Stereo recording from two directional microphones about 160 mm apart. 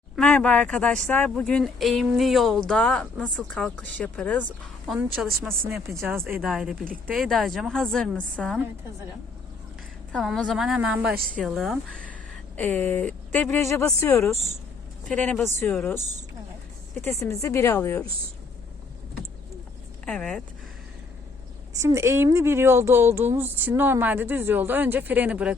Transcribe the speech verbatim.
Merhaba arkadaşlar. Bugün eğimli yolda nasıl kalkış yaparız? Onun çalışmasını yapacağız Eda ile birlikte. Eda'cığım hazır mısın? Evet, hazırım. Tamam, o zaman hemen başlayalım. Ee, debriyaja basıyoruz. Frene basıyoruz. Evet. Vitesimizi bire alıyoruz. Evet. Şimdi eğimli bir yolda olduğumuz için normalde düz yolda önce freni bırakıyoruz.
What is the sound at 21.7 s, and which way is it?
Speech, 20° right (ahead or behind).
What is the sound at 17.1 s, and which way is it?
Speech, 15° left (ahead or behind).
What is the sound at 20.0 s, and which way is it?
Speech, 10° left (ahead or behind).